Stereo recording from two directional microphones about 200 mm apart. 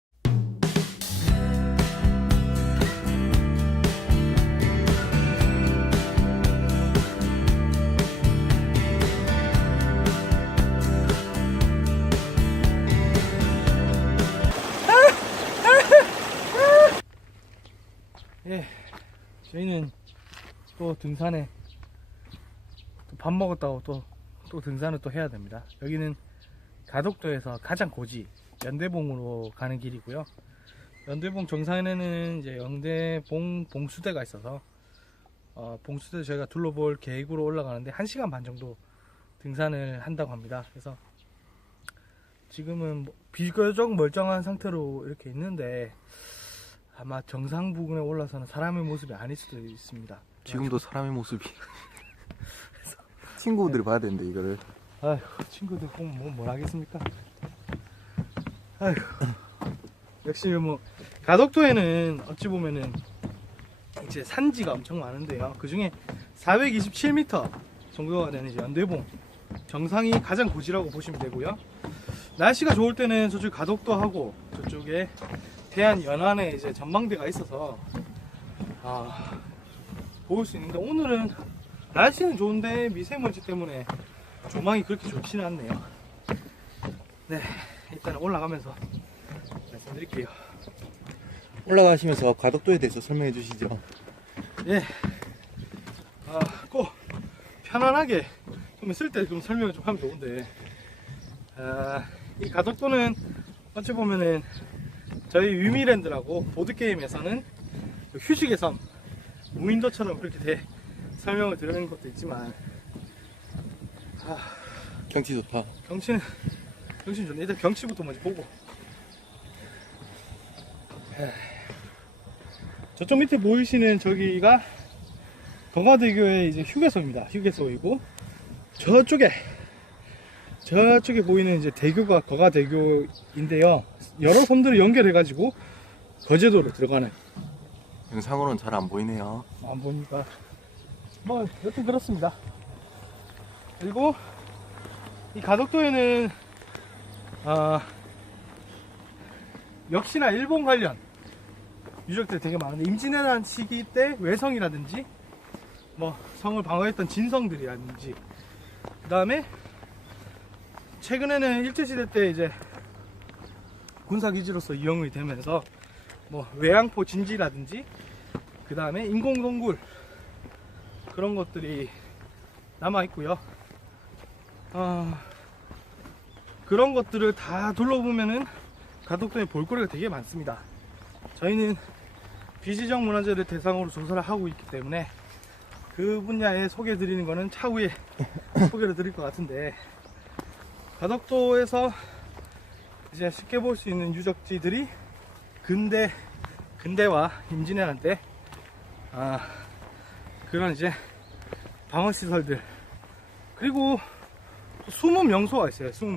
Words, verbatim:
예, 저희는 또 등산에 또 밥 먹었다고 또, 또 등산을 또 해야 됩니다. 여기는 가덕도에서 가장 고지 연대봉으로 가는 길이고요. 연대봉 정상에는 이제 연대봉 봉수대가 있어서 어, 봉수대 저희가 둘러볼 계획으로 올라가는데 한 시간 반 정도 등산을 한다고 합니다. 그래서 지금은 뭐 비교적 멀쩡한 상태로 이렇게 있는데 아마 정상 부근에 올라서는 사람의 모습이 아닐 수도 있습니다. 지금도 사람의 모습이 친구들이 네. 봐야 되는데 이거를 아휴 친구들 보면 뭐 뭘 하겠습니까. 아휴 역시 뭐 가덕도에는 어찌 보면은 이제 산지가 엄청 많은데요, 그 중에 사백이십칠 미터 정도가 되는 이제 연대봉 정상이 가장 고지라고 보시면 되고요. 날씨가 좋을 때는 저쪽 가덕도하고 저쪽에 대한 연안에 이제 전망대가 있어서 아, 볼 수 있는데 오늘은 날씨는 좋은데 미세먼지 때문에 조망이 그렇게 좋지는 않네요. 네, 일단 올라가면서 말씀드릴게요. 올라가시면서 가덕도에 대해서 설명해 주시죠. 예, 아, 꼭 편안하게 좀 쓸 때 좀 설명을 좀 하면 좋은데 아, 이 가덕도는 어찌 보면은 저희 위미랜드라고 보드게임에서는 휴식의 섬, 무인도처럼 그렇게 돼 설명을 드리는 것도 있지만 아, 경치 좋다. 경치는 경치는 좋네. 일단 경치부터 먼저 보고 저쪽 밑에 보이시는 저기가 동화대교의 이제 휴게소입니다. 휴게소이고 저쪽에 저쪽에 보이는 이제 대교가 거가대교인데요. 여러 섬들을 연결해가지고 거제도로 들어가는. 영상으로는 잘 안 보이네요. 안 보니까 뭐 여튼 그렇습니다. 그리고 이 가덕도에는 어, 역시나 일본 관련 유적들이 되게 많은데 임진왜란 시기 때 외성이라든지 뭐 성을 방어했던 진성들이라든지 그 다음에 최근에는 일제시대 때 이제 군사기지로서 이용이 되면서 뭐 외양포 진지라든지 그 다음에 인공동굴 그런 것들이 남아있고요. 어, 그런 것들을 다 둘러보면은 가덕도에 볼거리가 되게 많습니다. 저희는 비지적 문화재를 대상으로 조사를 하고 있기 때문에 그 분야에 소개해 드리는 거는 차후에 소개를 드릴 것 같은데 가덕도에서 이제 쉽게 볼 수 있는 유적지들이 근대, 근대와 임진왜란 때 아, 그런 이제 방어시설들 그리고 숨은 명소가 있어요. 숨은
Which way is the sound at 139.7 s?
45° right (ahead or behind).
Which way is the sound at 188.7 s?
15° left (ahead or behind).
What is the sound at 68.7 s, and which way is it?
Speech, 5° right (ahead or behind).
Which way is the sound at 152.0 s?
10° left (ahead or behind).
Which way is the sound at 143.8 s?
Centre (ahead or behind).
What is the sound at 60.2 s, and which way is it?
Speech, 15° right (ahead or behind).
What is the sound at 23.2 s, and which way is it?
A man's voice, 5° left (ahead or behind).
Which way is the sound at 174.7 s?
Centre (ahead or behind).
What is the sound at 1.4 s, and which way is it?
Music, centre (ahead or behind).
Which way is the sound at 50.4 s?
5° right (ahead or behind).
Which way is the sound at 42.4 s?
5° left (ahead or behind).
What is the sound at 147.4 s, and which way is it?
Speech, centre (ahead or behind).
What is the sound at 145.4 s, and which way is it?
Speech, 5° left (ahead or behind).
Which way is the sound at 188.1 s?
35° right (ahead or behind).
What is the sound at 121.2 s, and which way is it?
Speech, 50° right (ahead or behind).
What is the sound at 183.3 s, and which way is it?
Speech, 5° left (ahead or behind).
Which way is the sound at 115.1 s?
35° right (ahead or behind).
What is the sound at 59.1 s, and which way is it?
Speech, 35° right (ahead or behind).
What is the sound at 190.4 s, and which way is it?
Walk, 5° left (ahead or behind).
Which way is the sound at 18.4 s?
40° right (ahead or behind).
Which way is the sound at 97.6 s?
Centre (ahead or behind).